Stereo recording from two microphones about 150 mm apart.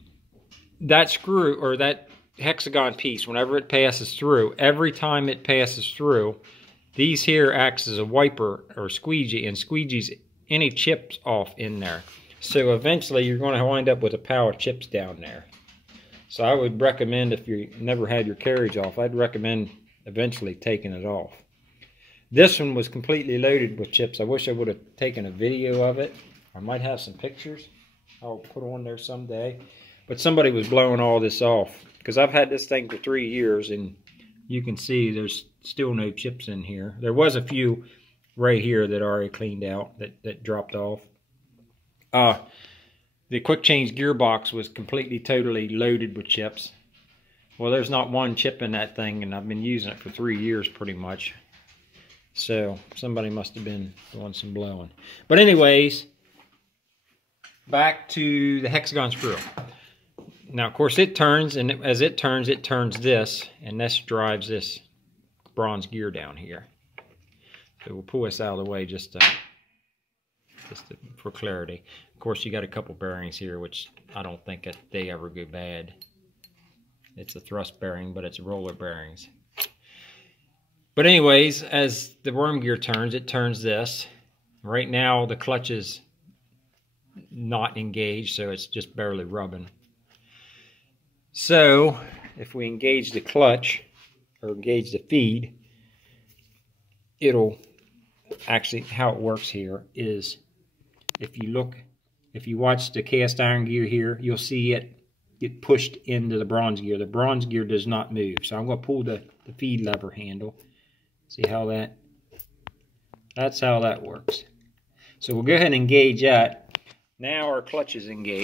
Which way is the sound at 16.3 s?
Centre (ahead or behind).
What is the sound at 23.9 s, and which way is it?
Speech, 25° left (ahead or behind).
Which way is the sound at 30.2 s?
25° left (ahead or behind).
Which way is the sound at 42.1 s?
15° left (ahead or behind).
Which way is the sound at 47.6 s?
10° left (ahead or behind).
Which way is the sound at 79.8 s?
5° left (ahead or behind).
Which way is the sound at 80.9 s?
5° left (ahead or behind).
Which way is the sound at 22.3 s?
15° left (ahead or behind).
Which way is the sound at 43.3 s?
5° left (ahead or behind).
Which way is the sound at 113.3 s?
Centre (ahead or behind).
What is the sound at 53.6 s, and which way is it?
Speech, 25° left (ahead or behind).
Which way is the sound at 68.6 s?
5° left (ahead or behind).